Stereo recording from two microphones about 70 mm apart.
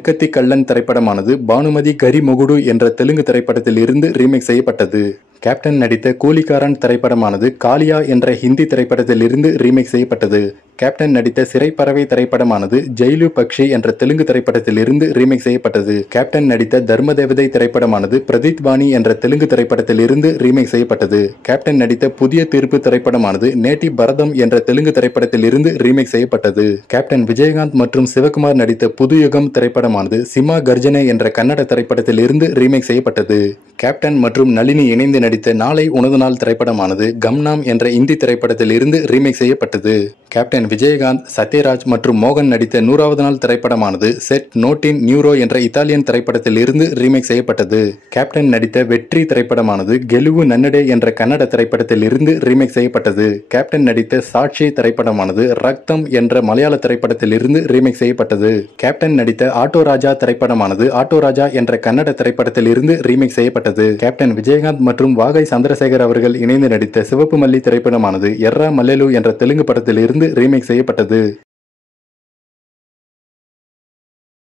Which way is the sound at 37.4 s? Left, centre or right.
Left.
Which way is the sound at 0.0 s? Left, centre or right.
Left.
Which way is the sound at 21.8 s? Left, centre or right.
Left.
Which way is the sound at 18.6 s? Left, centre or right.
Left.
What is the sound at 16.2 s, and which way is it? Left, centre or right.
Speech, left.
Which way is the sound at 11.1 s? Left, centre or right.
Left.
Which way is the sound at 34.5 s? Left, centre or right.
Left.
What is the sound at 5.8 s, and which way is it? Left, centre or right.
A man's voice, left.